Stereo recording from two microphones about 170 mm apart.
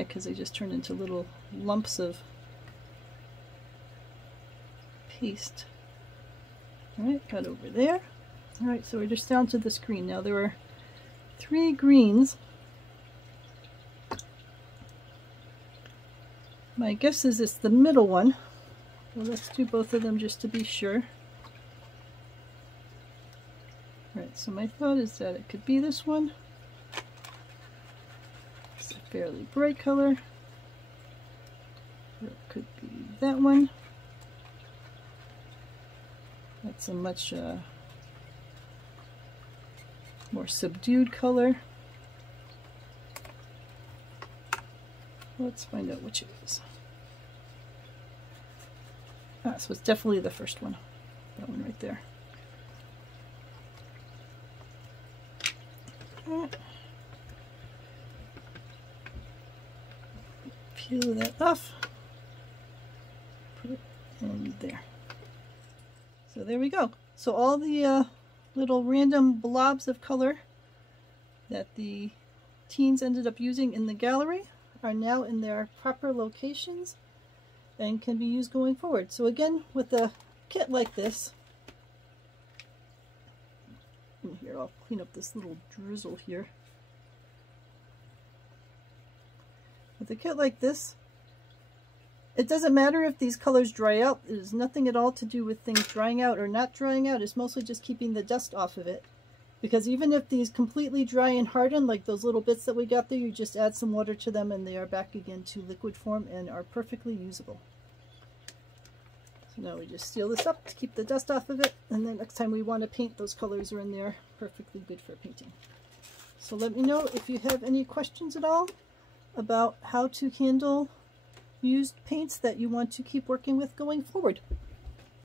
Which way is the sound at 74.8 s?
25° right (ahead or behind).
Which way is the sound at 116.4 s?
25° right (ahead or behind).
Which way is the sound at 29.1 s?
5° right (ahead or behind).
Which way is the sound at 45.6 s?
5° right (ahead or behind).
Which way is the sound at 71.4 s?
5° right (ahead or behind).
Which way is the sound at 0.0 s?
5° right (ahead or behind).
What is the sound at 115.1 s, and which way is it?
Speech, 40° right (ahead or behind).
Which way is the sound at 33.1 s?
5° right (ahead or behind).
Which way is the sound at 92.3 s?
15° right (ahead or behind).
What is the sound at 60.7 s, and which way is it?
Speech, centre (ahead or behind).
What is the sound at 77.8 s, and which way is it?
Speech, 20° right (ahead or behind).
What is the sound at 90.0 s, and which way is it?
Speech, 15° right (ahead or behind).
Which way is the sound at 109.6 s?
20° right (ahead or behind).